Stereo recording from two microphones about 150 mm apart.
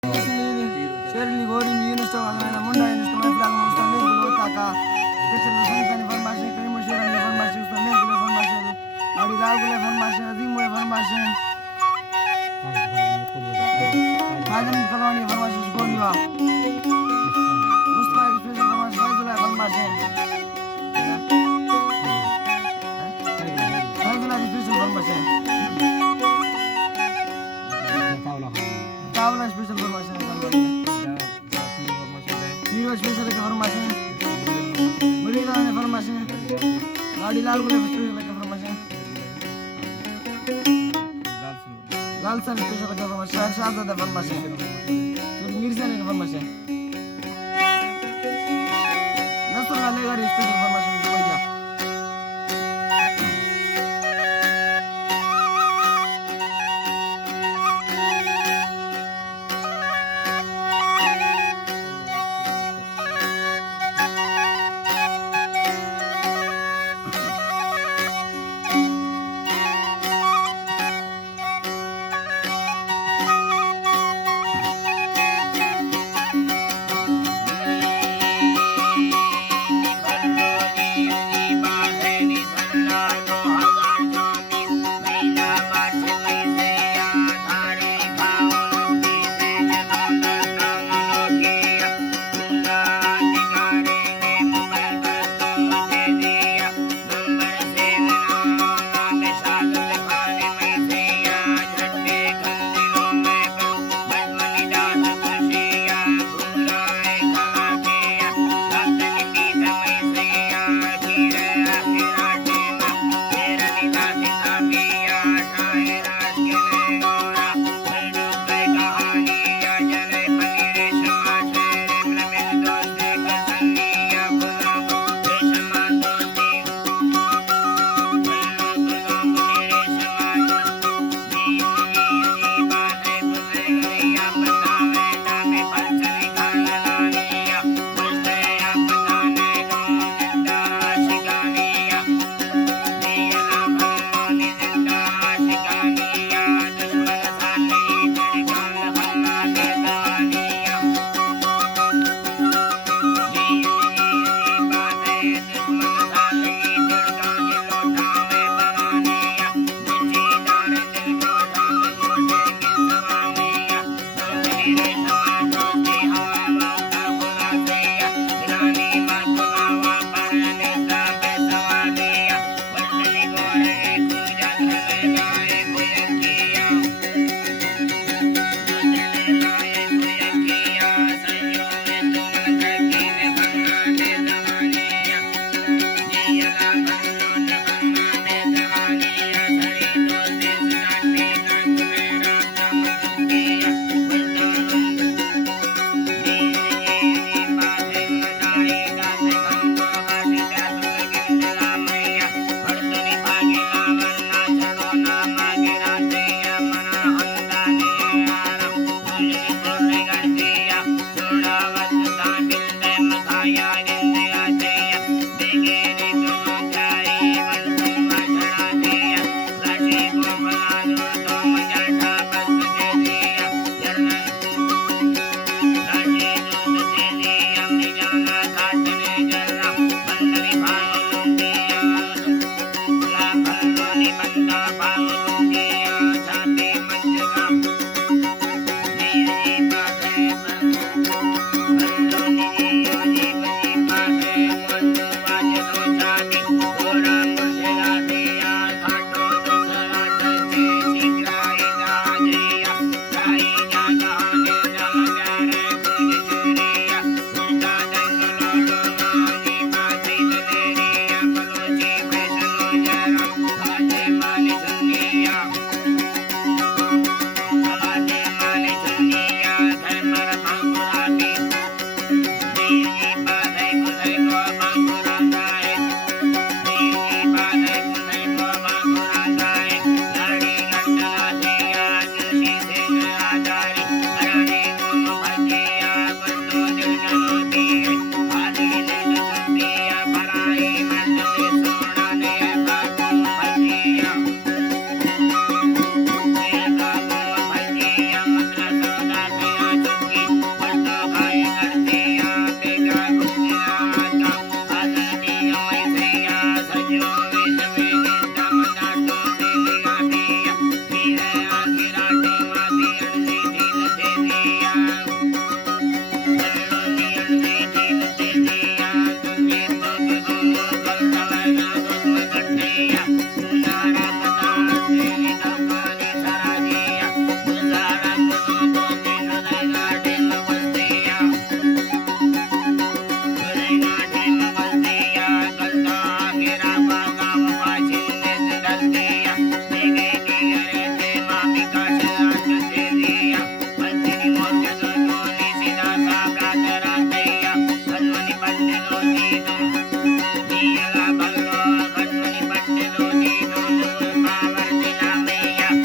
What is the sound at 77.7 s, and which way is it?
Music, 50° right (ahead or behind).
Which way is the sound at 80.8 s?
45° right (ahead or behind).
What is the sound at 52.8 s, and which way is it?
Music, 60° right (ahead or behind).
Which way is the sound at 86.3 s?
25° right (ahead or behind).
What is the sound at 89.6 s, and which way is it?
Music, 10° right (ahead or behind).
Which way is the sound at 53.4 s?
70° right (ahead or behind).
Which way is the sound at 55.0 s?
60° right (ahead or behind).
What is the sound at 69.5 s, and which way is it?
Music, 50° right (ahead or behind).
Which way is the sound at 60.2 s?
60° right (ahead or behind).